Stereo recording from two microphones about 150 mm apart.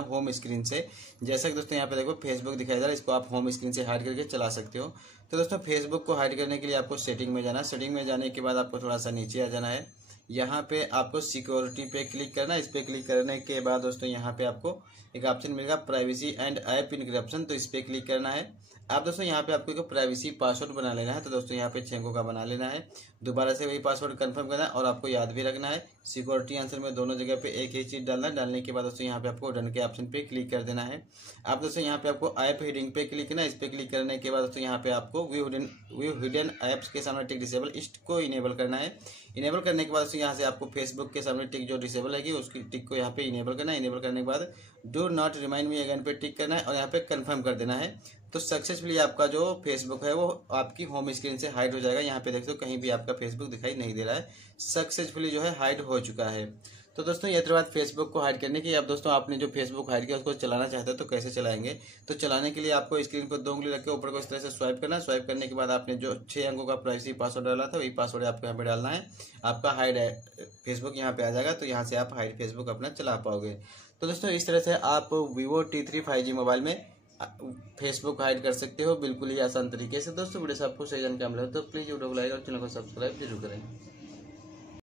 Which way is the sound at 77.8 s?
30° right (ahead or behind).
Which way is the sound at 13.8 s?
35° right (ahead or behind).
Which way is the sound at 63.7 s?
55° right (ahead or behind).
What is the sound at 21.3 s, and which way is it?
Speech, 45° right (ahead or behind).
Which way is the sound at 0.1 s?
50° right (ahead or behind).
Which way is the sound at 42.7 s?
45° right (ahead or behind).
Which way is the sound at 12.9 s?
25° right (ahead or behind).